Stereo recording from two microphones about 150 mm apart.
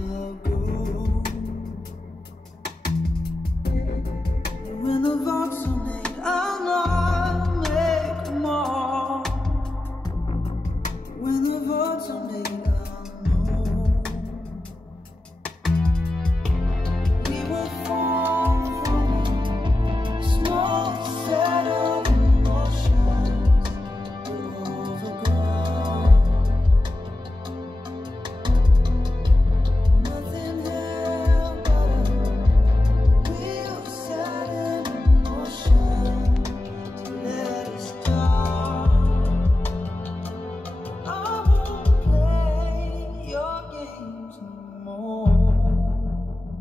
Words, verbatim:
When the votes are made, I'll not make more. When the votes are made, I'll know. We will fall from a small set of emotions we'll overgrow. Nothing held but a wheel set in motion to let us down. I won't play your games no more.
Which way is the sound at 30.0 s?
30° right (ahead or behind).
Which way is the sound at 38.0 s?
10° left (ahead or behind).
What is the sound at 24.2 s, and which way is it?
Music, 30° right (ahead or behind).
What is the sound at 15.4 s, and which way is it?
Music, 5° left (ahead or behind).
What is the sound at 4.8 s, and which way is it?
Music, 35° left (ahead or behind).